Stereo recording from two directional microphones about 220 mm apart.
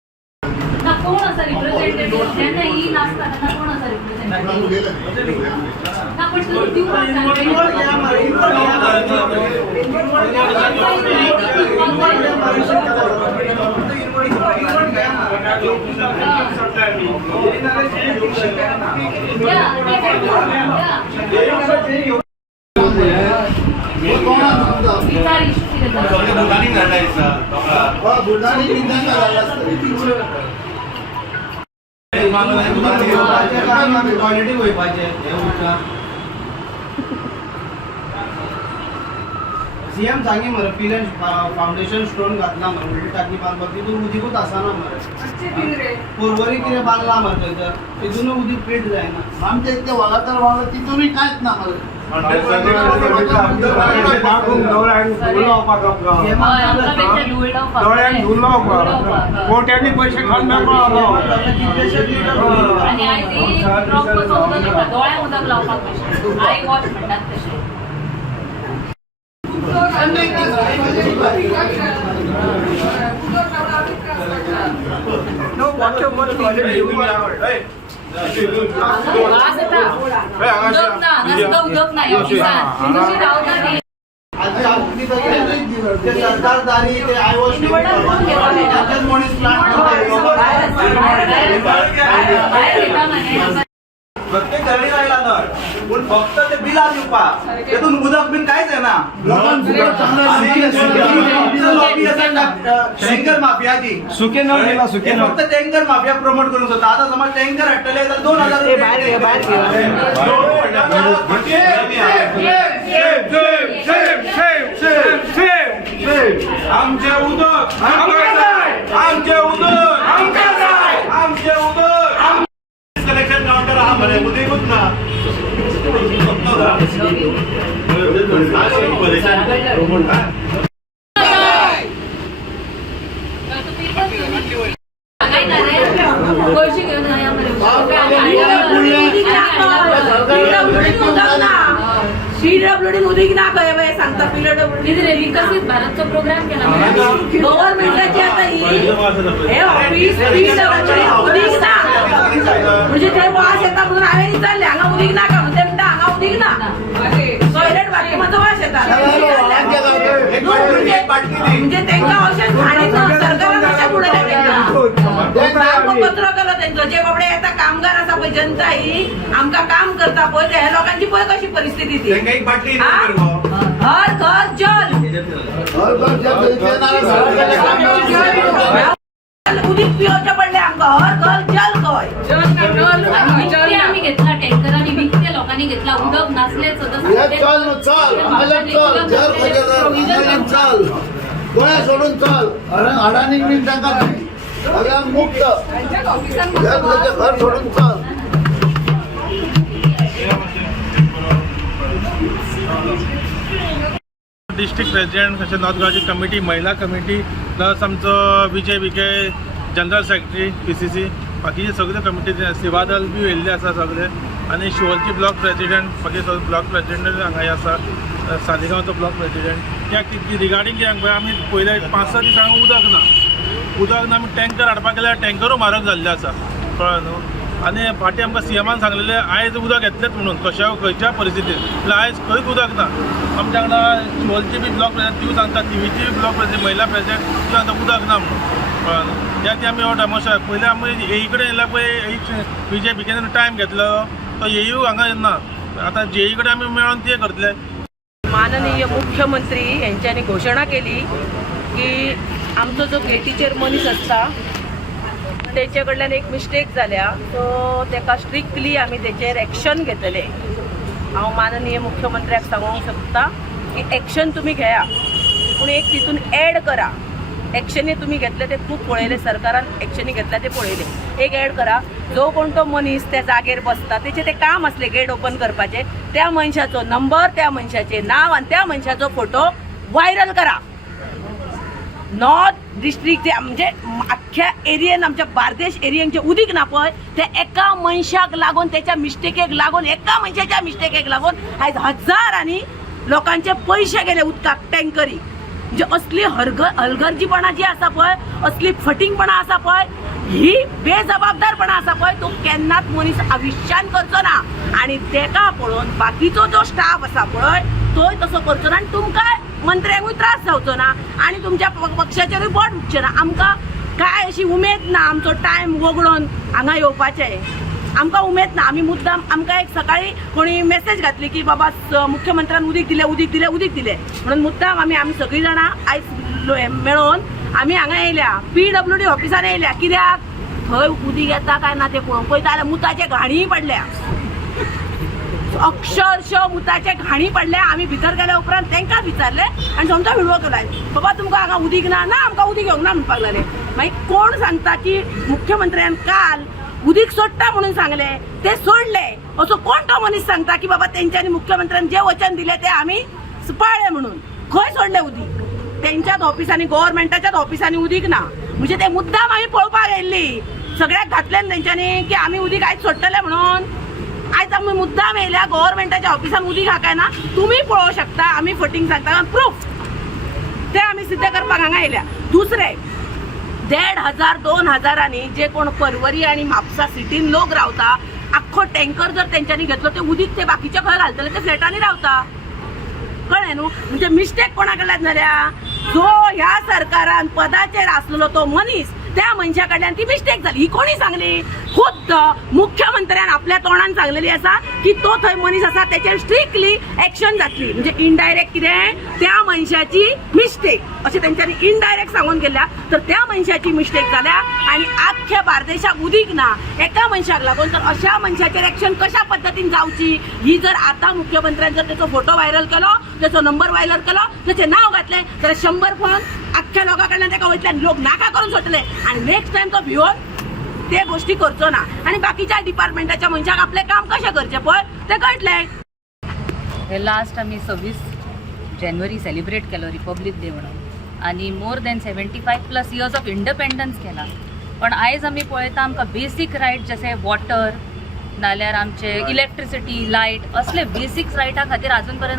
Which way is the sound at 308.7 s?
5° right (ahead or behind).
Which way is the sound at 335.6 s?
5° right (ahead or behind).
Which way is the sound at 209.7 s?
5° right (ahead or behind).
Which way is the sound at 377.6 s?
5° right (ahead or behind).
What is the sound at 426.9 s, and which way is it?
A man's voice, 5° right (ahead or behind).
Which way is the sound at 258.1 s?
5° right (ahead or behind).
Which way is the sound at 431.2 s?
Centre (ahead or behind).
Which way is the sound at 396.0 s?
10° right (ahead or behind).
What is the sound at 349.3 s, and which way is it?
A man's voice, 10° right (ahead or behind).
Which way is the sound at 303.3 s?
5° right (ahead or behind).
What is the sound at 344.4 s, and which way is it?
A man's voice, 10° right (ahead or behind).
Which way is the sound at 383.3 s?
5° right (ahead or behind).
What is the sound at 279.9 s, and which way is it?
Speech, centre (ahead or behind).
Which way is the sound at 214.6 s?
5° right (ahead or behind).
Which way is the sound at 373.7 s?
Centre (ahead or behind).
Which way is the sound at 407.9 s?
20° right (ahead or behind).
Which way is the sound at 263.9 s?
Centre (ahead or behind).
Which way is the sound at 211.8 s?
Centre (ahead or behind).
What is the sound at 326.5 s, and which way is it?
A man's voice, 5° right (ahead or behind).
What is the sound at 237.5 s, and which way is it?
Speech, centre (ahead or behind).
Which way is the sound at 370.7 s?
Centre (ahead or behind).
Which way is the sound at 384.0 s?
10° right (ahead or behind).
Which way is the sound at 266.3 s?
Centre (ahead or behind).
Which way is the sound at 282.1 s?
Centre (ahead or behind).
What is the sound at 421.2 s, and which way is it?
A man's voice, 5° right (ahead or behind).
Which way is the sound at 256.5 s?
5° right (ahead or behind).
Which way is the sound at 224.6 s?
5° right (ahead or behind).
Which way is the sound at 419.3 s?
20° right (ahead or behind).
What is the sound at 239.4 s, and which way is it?
Speech, centre (ahead or behind).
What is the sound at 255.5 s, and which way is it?
Speech, centre (ahead or behind).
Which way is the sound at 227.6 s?
Centre (ahead or behind).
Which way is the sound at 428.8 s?
Centre (ahead or behind).